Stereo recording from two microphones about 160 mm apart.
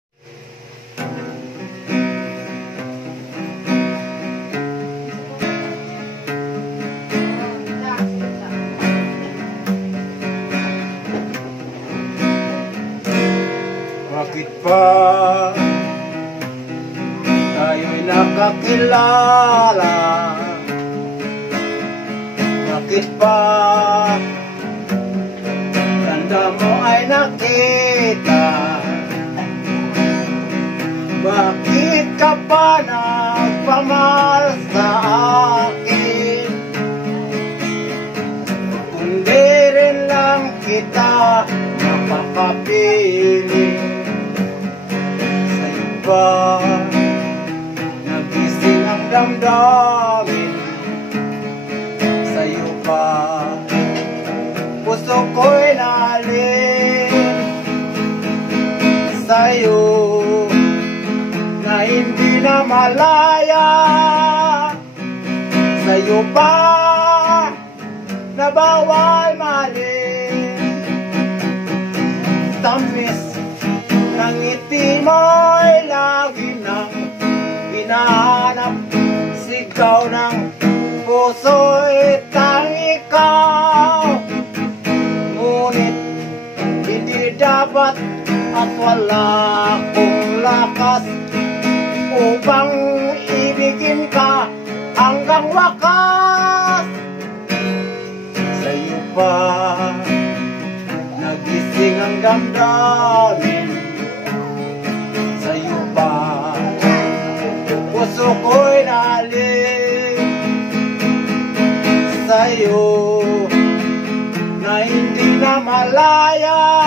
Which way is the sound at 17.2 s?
10° right (ahead or behind).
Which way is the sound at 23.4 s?
15° left (ahead or behind).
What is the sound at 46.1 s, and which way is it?
Music, 20° left (ahead or behind).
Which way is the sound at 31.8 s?
20° left (ahead or behind).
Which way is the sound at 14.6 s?
15° left (ahead or behind).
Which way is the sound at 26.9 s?
20° left (ahead or behind).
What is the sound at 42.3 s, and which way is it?
Music, 15° left (ahead or behind).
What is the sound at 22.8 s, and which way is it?
Music, 20° left (ahead or behind).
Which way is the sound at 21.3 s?
15° right (ahead or behind).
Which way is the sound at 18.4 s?
15° left (ahead or behind).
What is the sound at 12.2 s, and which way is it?
Music, 15° right (ahead or behind).